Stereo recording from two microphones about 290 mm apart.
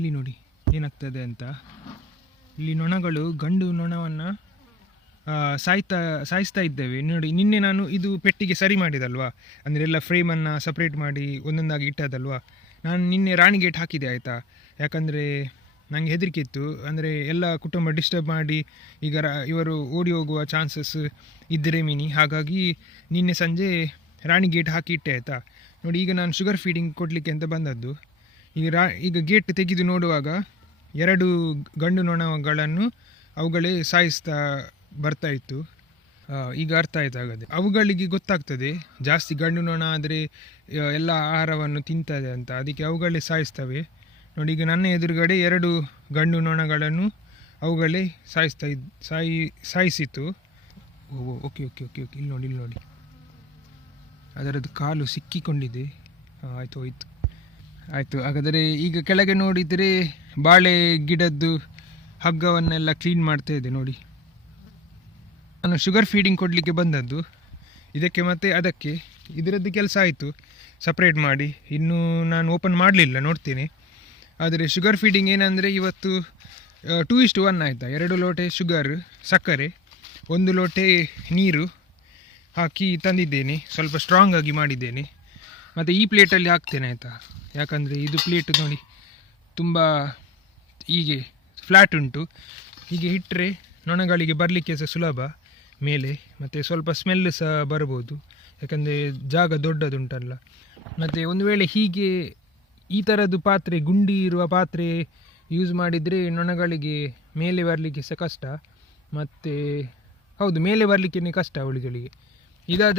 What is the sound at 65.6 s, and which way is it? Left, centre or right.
Speech, left.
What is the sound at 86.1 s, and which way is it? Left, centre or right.
Speech, centre.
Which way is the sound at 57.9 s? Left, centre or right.
Left.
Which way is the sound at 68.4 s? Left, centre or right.
Left.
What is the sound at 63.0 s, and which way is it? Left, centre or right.
Speech, centre.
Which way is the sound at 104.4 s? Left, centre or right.
Left.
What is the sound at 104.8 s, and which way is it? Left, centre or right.
A man's voice, centre.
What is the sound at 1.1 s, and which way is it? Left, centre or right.
Speech, centre.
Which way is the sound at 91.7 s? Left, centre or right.
Centre.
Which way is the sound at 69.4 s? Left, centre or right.
Left.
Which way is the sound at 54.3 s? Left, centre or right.
Left.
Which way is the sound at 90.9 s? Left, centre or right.
Left.